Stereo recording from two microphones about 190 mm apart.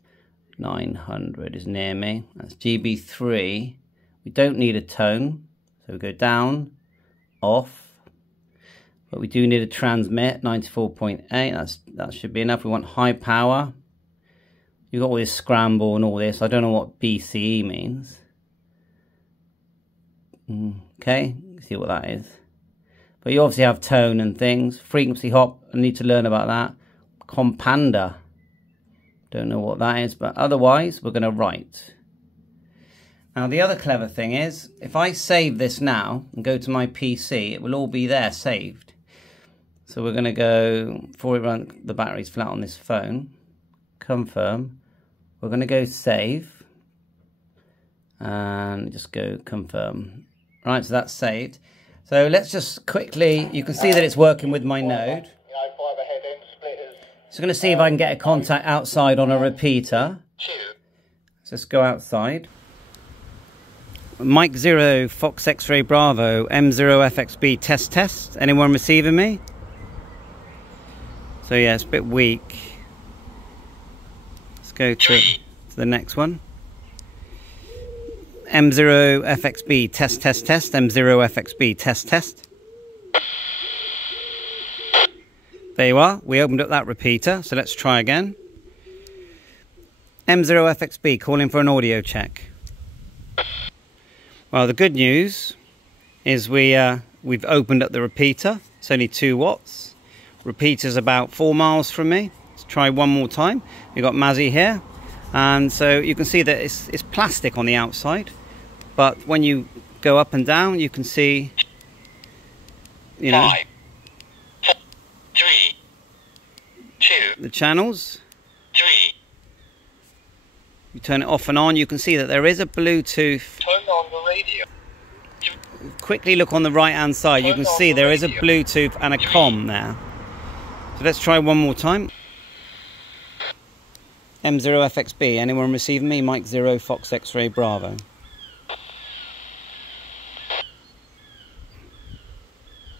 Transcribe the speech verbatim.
nine hundred is near me. That's G B three. We don't need a tone, so we go down, off, but we do need a transmit, ninety-four point eight. That's that should be enough. We want high power. You've got all this scramble and all this. I don't know what B C E means. Okay, see what that is. But you obviously have tone and things. Frequency hop, I need to learn about that. Compander, don't know what that is, but otherwise we're going to write. Now the other clever thing is, if I save this now and go to my P C, it will all be there saved. So we're going to go, before we run the batteries flat on this phone, confirm. We're going to go save and just go confirm. Right, so that's saved. So let's just quickly, you can see that it's working with my node. So I'm going to see if I can get a contact outside on a repeater. Let's just go outside. Mike Zero, Fox X-Ray Bravo, M zero F X B test test. Anyone receiving me? So yeah, it's a bit weak. Let's go to, to the next one. M zero F X B test test test. M zero F X B test test. There you are. We opened up that repeater, so let's try again. M zero F X B calling for an audio check. Well, the good news is we uh, we've opened up the repeater. It's only two watts. Repeater's about four miles from me. Let's try one more time. We've got Mazzy here, and so you can see that it's it's plastic on the outside. But when you go up and down, you can see, you know, Five, four, three, two, the channels. Three. You turn it off and on, you can see that there is a Bluetooth. Turn on the radio. Quickly look on the right hand side, turn you can see the there radio. is a Bluetooth and a Three. COM there. So let's try one more time. M zero F X B, anyone receiving me? Mike Zero, Fox X-Ray Bravo.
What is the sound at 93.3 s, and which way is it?
Radio, 40° left (ahead or behind).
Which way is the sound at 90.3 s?
15° left (ahead or behind).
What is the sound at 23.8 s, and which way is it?
Speech, 10° left (ahead or behind).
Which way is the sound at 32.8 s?
5° right (ahead or behind).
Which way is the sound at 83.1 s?
40° left (ahead or behind).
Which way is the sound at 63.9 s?
5° left (ahead or behind).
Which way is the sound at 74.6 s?
10° left (ahead or behind).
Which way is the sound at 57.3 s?
5° right (ahead or behind).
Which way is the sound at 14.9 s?
5° left (ahead or behind).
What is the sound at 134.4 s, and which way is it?
Speech, 35° left (ahead or behind).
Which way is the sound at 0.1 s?
5° left (ahead or behind).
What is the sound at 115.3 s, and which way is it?
Telephone, 45° left (ahead or behind).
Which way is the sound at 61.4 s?
5° right (ahead or behind).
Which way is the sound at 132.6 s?
70° left (ahead or behind).